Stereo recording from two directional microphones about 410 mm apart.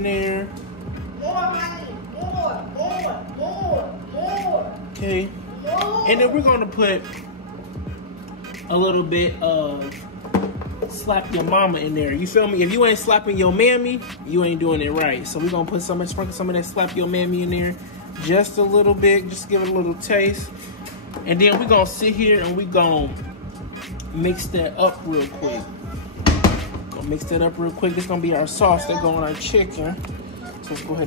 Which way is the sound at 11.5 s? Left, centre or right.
Left.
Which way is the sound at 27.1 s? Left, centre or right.
Centre.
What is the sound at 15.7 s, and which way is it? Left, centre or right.
Speech, centre.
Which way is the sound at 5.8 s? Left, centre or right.
Centre.